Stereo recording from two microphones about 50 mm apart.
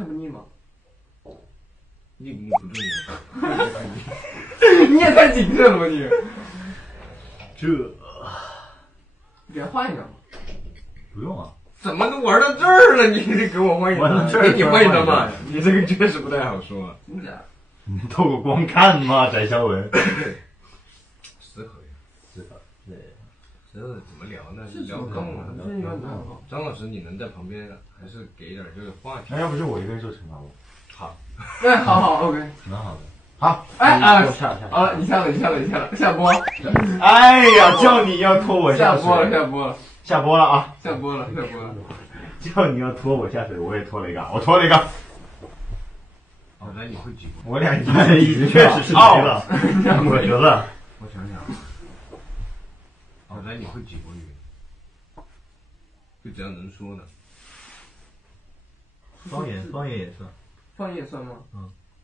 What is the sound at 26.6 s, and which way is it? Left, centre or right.
A man's voice, left.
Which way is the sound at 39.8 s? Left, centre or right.
Centre.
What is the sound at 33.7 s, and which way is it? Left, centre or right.
A man's voice, left.